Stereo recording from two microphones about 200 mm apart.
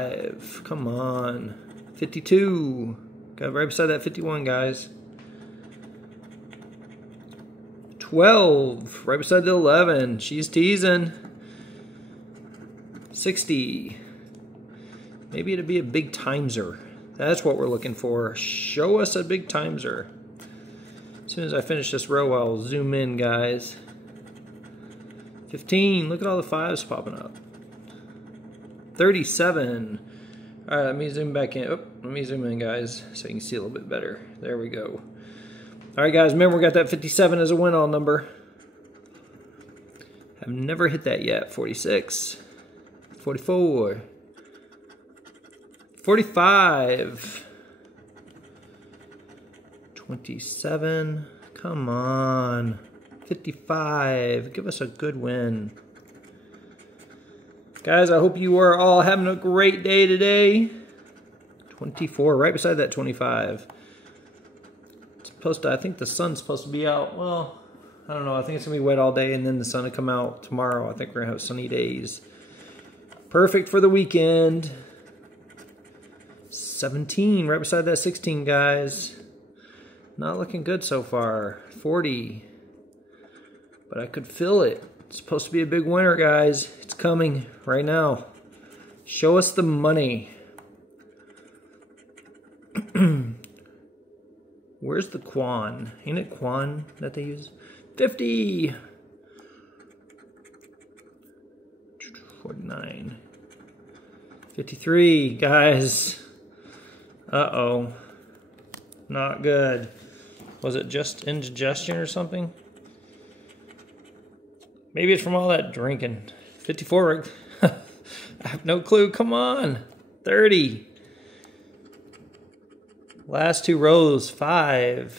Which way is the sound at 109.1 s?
10° left (ahead or behind).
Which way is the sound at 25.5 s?
5° left (ahead or behind).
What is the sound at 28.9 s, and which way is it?
A man's voice, 5° left (ahead or behind).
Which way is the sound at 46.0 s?
5° left (ahead or behind).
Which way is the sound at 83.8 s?
5° left (ahead or behind).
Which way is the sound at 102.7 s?
10° left (ahead or behind).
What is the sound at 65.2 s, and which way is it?
Speech, 5° left (ahead or behind).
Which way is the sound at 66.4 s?
20° left (ahead or behind).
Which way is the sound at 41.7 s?
5° left (ahead or behind).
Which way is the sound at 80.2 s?
5° left (ahead or behind).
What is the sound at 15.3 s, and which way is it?
Speech, 5° left (ahead or behind).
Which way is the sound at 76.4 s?
10° left (ahead or behind).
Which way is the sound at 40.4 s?
5° left (ahead or behind).